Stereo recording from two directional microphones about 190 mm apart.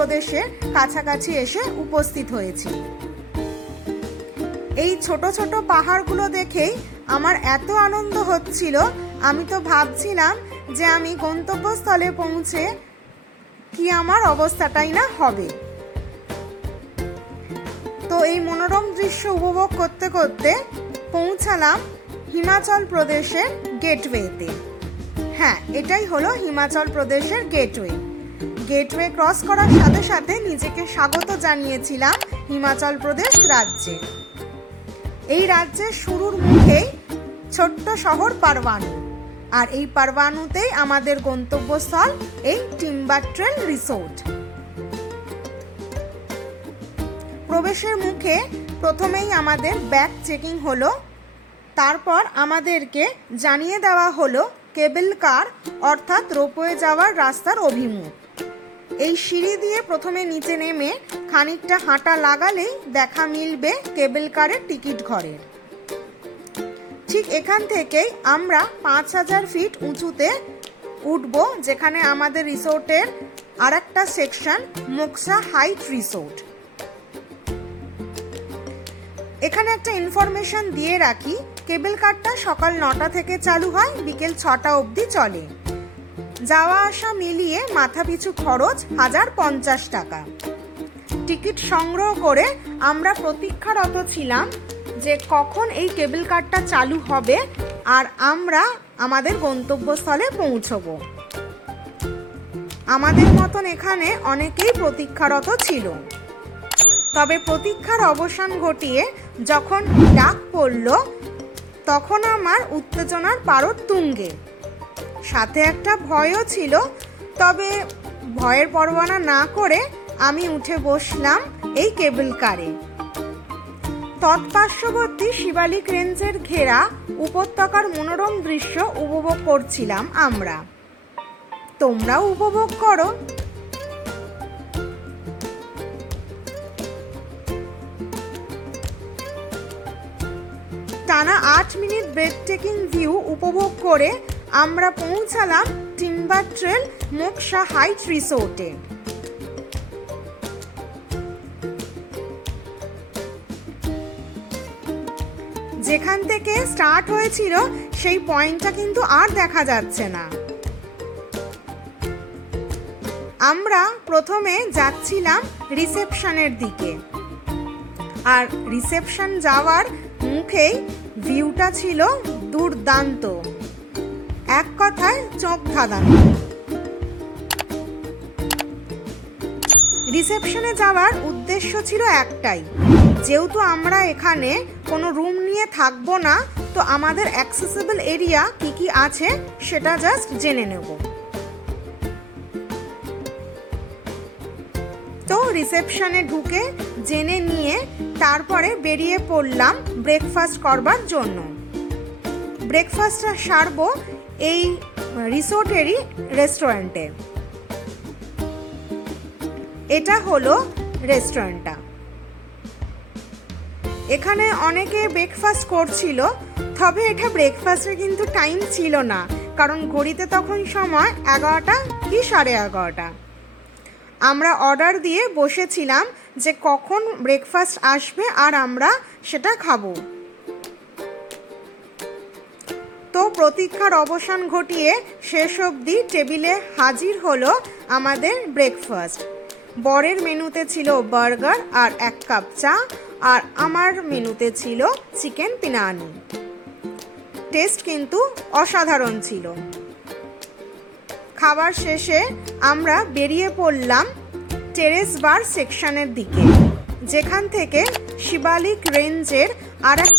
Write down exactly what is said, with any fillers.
প্রদেশের কাছাকাছি এসে উপস্থিত হয়েছি। এই ছোট ছোট পাহাড়গুলো দেখেই আমার এত আনন্দ হচ্ছিল, আমি তো ভাবছিলাম যে আমি গন্তব্যস্থলে পৌঁছে কি আমার অবস্থাটাই না হবে। তো এই মনোরম দৃশ্য উপভোগ করতে করতে পৌঁছালাম হিমাচল প্রদেশের গেটওয়েতে। হ্যাঁ, এটাই হলো হিমাচল প্রদেশের গেটওয়ে। গেটওয়ে ক্রস করার সাথে সাথে নিজেকে স্বাগত জানিয়েছিলাম হিমাচল প্রদেশ রাজ্যে। এই রাজ্যের শুরুর মুখেই ছোট্ট শহর পারওয়ানু, আর এই পারওয়ানুতেই আমাদের গন্তব্যস্থল এই টিম্বার ট্রেল রিসোর্ট। প্রবেশের মুখে প্রথমেই আমাদের ব্যাগ চেকিং হলো, তারপর আমাদেরকে জানিয়ে দেওয়া হলো কেবল কার অর্থাৎ রোপওয়ে যাওয়ার রাস্তার অভিমুখ। এই সিঁড়ি দিয়ে প্রথমে নিচে নেমে খানিকটা হাঁটা লাগালেই দেখা মিলবে কেবল কারের টিকিট ঘরের। ঠিক এখান থেকেই আমরা পাঁচ হাজার ফিট উঁচুতে উঠব, যেখানে আমাদের রিসোর্টের আর একটা সেকশন মোকসা হাইট রিসোর্ট। এখানে একটা ইনফরমেশন দিয়ে রাখি, কেবল কারটা সকাল নটা থেকে চালু হয়, বিকেল ছটা অবধি চলে। যাওয়া আসা মিলিয়ে মাথাপিছু খরচ হাজার পঞ্চাশ টাকা। টিকিট সংগ্রহ করে আমরা প্রতীক্ষারত ছিলাম যে কখন এই কেবল কারটা চালু হবে আর আমরা আমাদের গন্তব্যস্থলে পৌঁছব। আমাদের মতন এখানে অনেকেই প্রতীক্ষারত ছিল, তবে প্রতীক্ষার অবসান ঘটিয়ে যখন ডাক পড়ল তখন আমার উত্তেজনার পারদ তুঙ্গে, সাথে একটা ভয়ও ছিল। তবে ভয়ের পরোয়ানা না করে আমি উঠে বসলাম এই কেবল কারে। তৎপার্শ্ববর্তী শিবালিক রেঞ্জের ঘেরা উপত্যকার মনোরম দৃশ্য উপভোগ করছিলাম আমরা। তোমরাও উপভোগ করো। টানা আট মিনিট ব্রেথ টেকিং ভিউ উপভোগ করে আমরা পৌঁছালাম টিম্বার ট্রেল মোকসা হাইট রিসোর্টে। যেখান থেকে স্টার্ট হয়েছিল সেই পয়েন্টটা কিন্তু আর দেখা যাচ্ছে না। আমরা প্রথমে যাচ্ছিলাম রিসেপশনের দিকে, আর রিসেপশন যাওয়ার মুখেই ভিউটা ছিল দুর্দান্ত, এক কথায় চোখ ধাঁধানো। রিসেপশনে যাওয়ার উদ্দেশ্য ছিল একটাই, যেহেতু আমরা এখানে কোনো রুম নিয়ে থাকবো না, তো আমাদের অ্যাক্সেসিবল এরিয়া কি কি আছে সেটা জাস্ট জেনে নেব। তো রিসেপশনে ঢুকে জেনে নিয়ে তারপরে বেরিয়ে পড়লাম ব্রেকফাস্ট করবার জন্য। ব্রেকফাস্টটা সারবো এই রিসোর্টেরই রেস্টুরেন্টে। এটা হলো রেস্টুরেন্টটা। এখানে অনেকে ব্রেকফাস্ট করছিল, তবে এটা ব্রেকফাস্টের কিন্তু টাইম ছিল না, কারণ ঘড়িতে তখন সময় এগারোটা কি সাড়ে এগারোটা। আমরা অর্ডার দিয়ে বসেছিলাম যে কখন ব্রেকফাস্ট আসবে আর আমরা সেটা খাবো। তো প্রতীক্ষার অবসান ঘটিয়ে শেষ অবধি টেবিলে হাজির হলো আমাদের ব্রেকফাস্ট। বরের মেনুতে ছিল বার্গার আর এক কাপ চা, আর আমার মেনুতে ছিল চিকেন পিনানি। টেস্ট কিন্তু অসাধারণ ছিল। খাবার শেষে আমরা বেরিয়ে পড়লাম টেরেস বার সেকশনের দিকে, যেখান থেকে শিবালিক রেঞ্জের আর এক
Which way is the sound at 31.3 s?
15° right (ahead or behind).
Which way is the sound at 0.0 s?
15° right (ahead or behind).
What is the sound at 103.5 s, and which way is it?
Speech, 10° right (ahead or behind).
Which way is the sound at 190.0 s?
15° right (ahead or behind).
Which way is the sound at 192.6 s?
Centre (ahead or behind).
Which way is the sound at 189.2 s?
15° right (ahead or behind).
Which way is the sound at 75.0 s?
15° right (ahead or behind).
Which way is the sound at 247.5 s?
15° right (ahead or behind).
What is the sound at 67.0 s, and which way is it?
A woman's voice, 20° right (ahead or behind).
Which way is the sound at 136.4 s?
Centre (ahead or behind).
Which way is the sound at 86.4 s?
15° right (ahead or behind).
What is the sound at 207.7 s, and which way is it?
Music, centre (ahead or behind).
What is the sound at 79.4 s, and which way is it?
Speech, 15° right (ahead or behind).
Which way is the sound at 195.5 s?
10° right (ahead or behind).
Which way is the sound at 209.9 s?
15° right (ahead or behind).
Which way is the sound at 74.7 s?
Centre (ahead or behind).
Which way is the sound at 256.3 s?
Centre (ahead or behind).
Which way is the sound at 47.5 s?
15° right (ahead or behind).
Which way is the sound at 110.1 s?
15° right (ahead or behind).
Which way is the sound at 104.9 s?
10° right (ahead or behind).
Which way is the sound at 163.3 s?
15° right (ahead or behind).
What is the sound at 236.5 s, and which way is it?
A woman's voice, 15° right (ahead or behind).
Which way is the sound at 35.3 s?
20° right (ahead or behind).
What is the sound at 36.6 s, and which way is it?
A woman's voice, 20° right (ahead or behind).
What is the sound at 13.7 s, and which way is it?
A woman's voice, 15° right (ahead or behind).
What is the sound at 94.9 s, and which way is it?
Speech, 5° right (ahead or behind).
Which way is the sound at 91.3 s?
10° right (ahead or behind).